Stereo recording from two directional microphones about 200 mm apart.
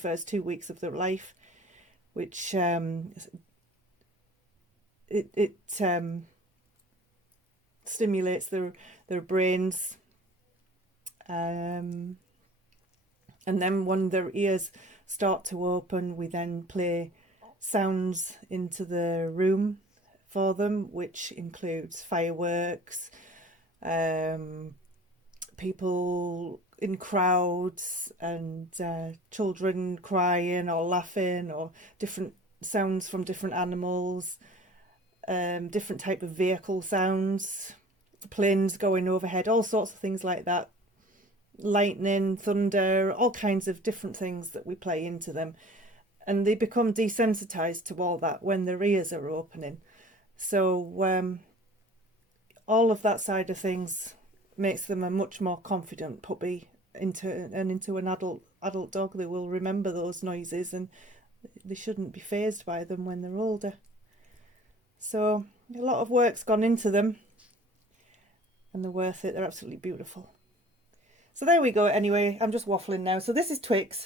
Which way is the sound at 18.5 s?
35° right (ahead or behind).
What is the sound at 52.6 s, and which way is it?
Speech, 40° right (ahead or behind).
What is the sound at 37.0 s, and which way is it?
Speech, 40° right (ahead or behind).